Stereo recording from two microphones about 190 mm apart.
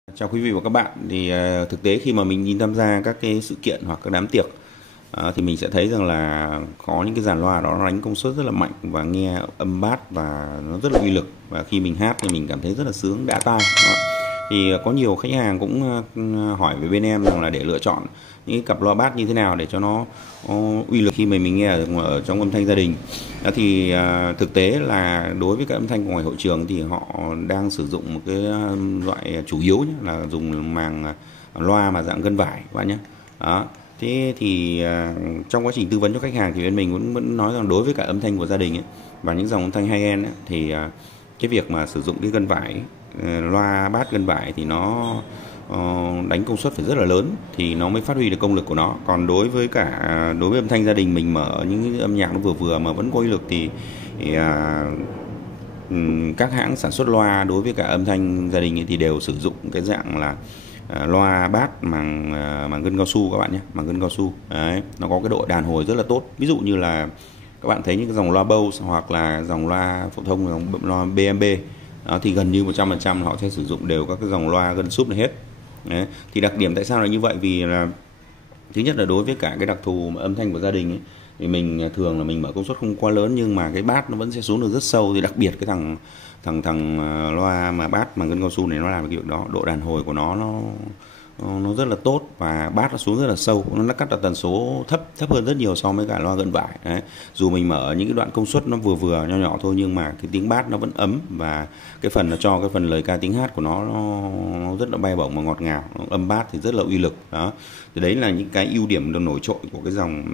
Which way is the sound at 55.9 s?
40° left (ahead or behind).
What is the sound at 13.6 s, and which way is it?
Bell, centre (ahead or behind).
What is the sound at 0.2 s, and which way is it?
Speech, 40° left (ahead or behind).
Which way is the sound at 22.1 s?
40° left (ahead or behind).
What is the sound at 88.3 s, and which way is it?
Speech, 45° left (ahead or behind).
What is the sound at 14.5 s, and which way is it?
Speech, 40° left (ahead or behind).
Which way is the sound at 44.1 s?
45° left (ahead or behind).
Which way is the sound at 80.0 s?
30° left (ahead or behind).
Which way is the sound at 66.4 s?
40° left (ahead or behind).